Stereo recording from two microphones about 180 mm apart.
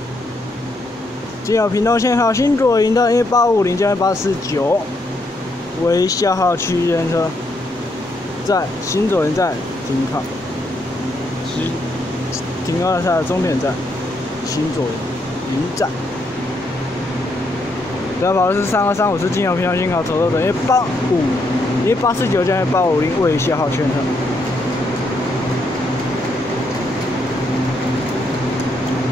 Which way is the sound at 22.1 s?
15° left (ahead or behind).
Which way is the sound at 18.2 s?
15° left (ahead or behind).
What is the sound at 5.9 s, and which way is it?
Speech, 20° left (ahead or behind).